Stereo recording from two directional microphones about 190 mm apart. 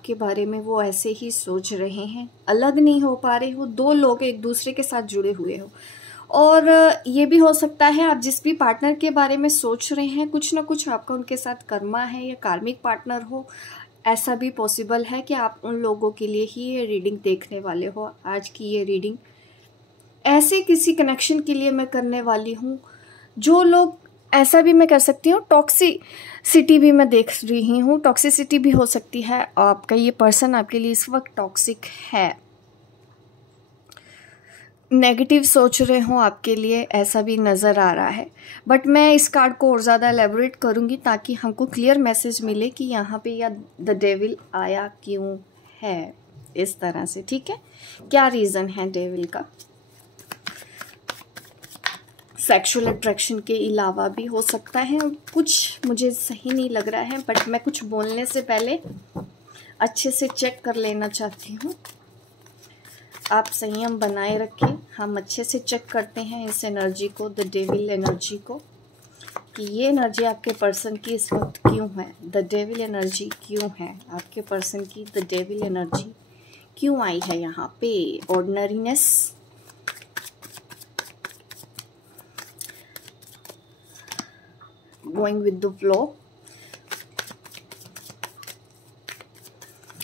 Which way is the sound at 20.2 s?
35° left (ahead or behind).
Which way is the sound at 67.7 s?
30° left (ahead or behind).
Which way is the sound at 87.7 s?
35° left (ahead or behind).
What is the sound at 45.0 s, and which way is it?
A woman's voice, 40° left (ahead or behind).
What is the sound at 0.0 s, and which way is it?
A woman's voice, 35° left (ahead or behind).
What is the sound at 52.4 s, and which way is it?
Speech, 35° left (ahead or behind).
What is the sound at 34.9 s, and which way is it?
A woman's voice, 40° left (ahead or behind).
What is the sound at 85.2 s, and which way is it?
Speech, 40° left (ahead or behind).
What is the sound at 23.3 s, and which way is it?
Speech, 30° left (ahead or behind).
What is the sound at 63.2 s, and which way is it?
Speech, 30° left (ahead or behind).